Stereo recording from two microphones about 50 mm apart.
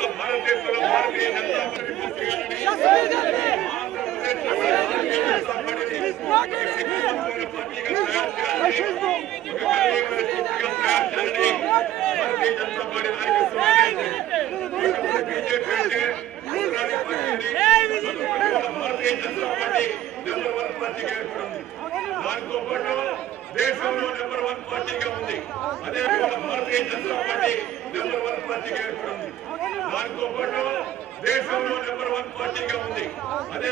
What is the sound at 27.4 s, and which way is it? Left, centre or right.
A man's voice, left.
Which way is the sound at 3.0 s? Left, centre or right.
Centre.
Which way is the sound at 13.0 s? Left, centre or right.
Centre.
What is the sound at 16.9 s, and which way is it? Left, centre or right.
Chatter, centre.